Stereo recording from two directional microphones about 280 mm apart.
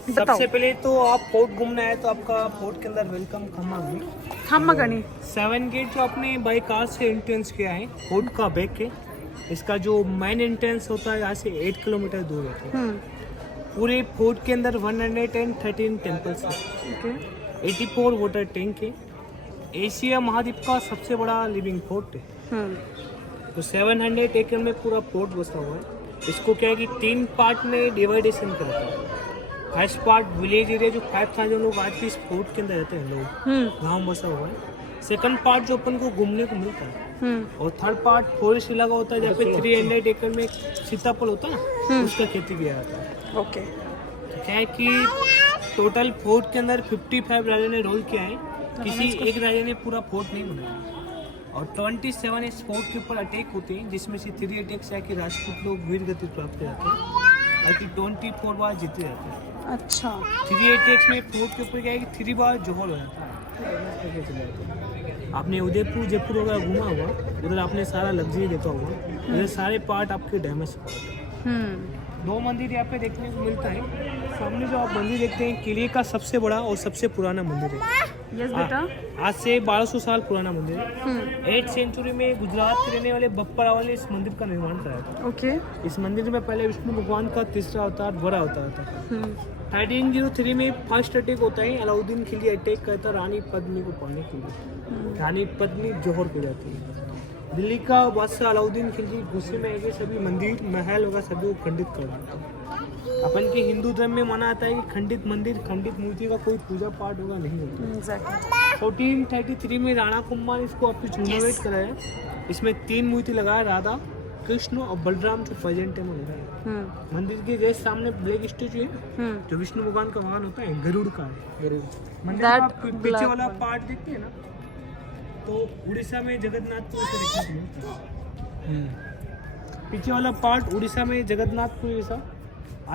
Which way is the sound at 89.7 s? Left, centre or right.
Centre.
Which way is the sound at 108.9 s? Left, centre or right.
Centre.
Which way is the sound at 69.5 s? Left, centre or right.
Centre.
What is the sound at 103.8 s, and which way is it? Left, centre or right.
Speech, left.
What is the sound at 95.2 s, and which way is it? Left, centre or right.
Speech, centre.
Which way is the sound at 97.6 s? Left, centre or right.
Centre.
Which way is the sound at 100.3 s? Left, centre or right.
Left.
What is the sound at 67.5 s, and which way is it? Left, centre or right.
Speech, centre.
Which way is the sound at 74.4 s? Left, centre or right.
Centre.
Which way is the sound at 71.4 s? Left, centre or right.
Centre.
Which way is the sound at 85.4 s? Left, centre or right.
Centre.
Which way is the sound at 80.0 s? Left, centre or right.
Left.